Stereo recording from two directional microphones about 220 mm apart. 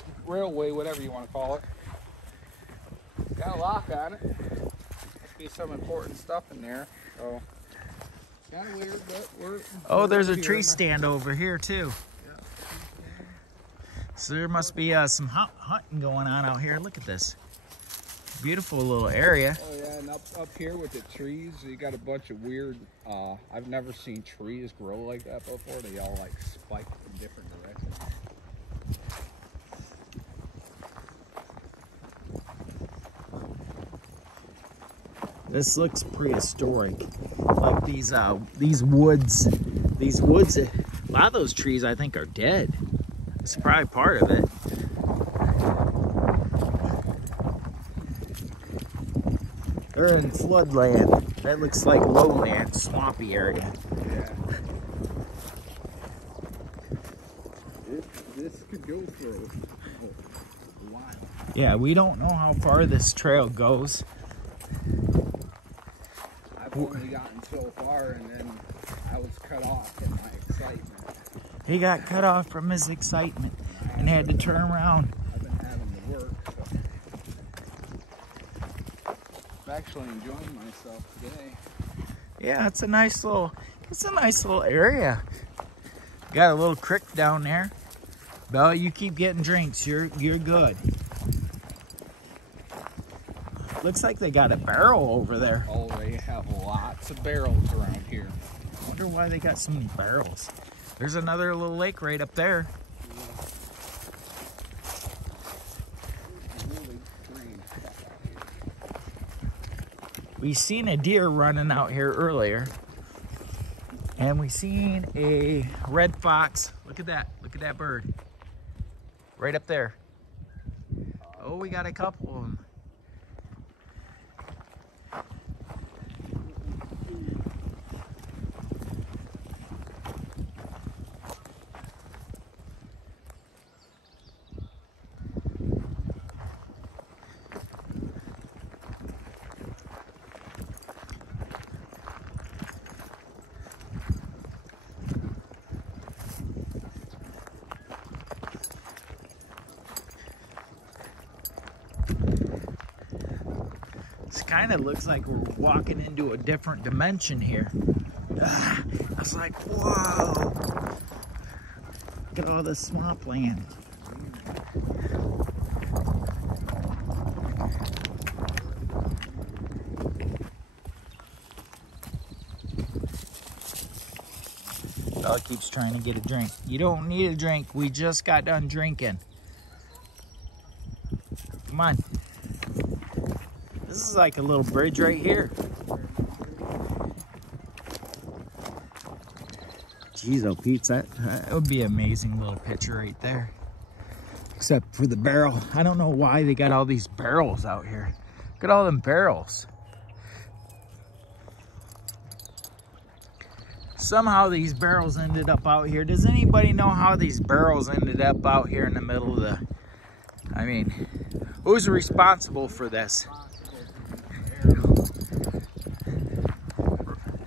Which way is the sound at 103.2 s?
Centre (ahead or behind).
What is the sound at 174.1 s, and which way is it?
Walk, centre (ahead or behind).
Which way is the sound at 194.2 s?
15° right (ahead or behind).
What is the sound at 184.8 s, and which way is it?
Speech, 30° right (ahead or behind).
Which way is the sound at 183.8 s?
30° right (ahead or behind).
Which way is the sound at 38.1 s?
20° right (ahead or behind).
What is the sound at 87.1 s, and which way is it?
Speech, 15° right (ahead or behind).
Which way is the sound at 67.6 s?
50° right (ahead or behind).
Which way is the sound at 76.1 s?
50° right (ahead or behind).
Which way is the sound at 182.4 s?
25° left (ahead or behind).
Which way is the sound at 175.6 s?
25° right (ahead or behind).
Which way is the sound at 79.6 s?
Centre (ahead or behind).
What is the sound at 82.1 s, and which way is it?
Speech, 25° right (ahead or behind).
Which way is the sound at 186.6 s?
25° left (ahead or behind).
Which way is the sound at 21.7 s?
55° right (ahead or behind).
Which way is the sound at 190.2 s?
25° right (ahead or behind).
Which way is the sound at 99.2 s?
40° right (ahead or behind).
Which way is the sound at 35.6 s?
30° right (ahead or behind).